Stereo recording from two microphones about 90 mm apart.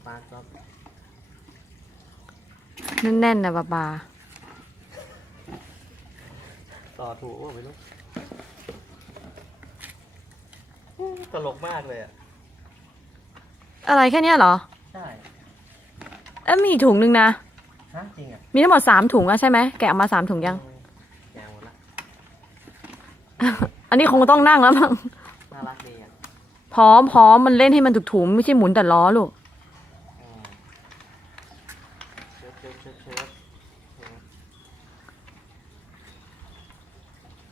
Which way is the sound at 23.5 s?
20° left (ahead or behind).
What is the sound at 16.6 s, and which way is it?
Speech, 20° left (ahead or behind).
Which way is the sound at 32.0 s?
15° left (ahead or behind).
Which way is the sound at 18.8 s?
20° left (ahead or behind).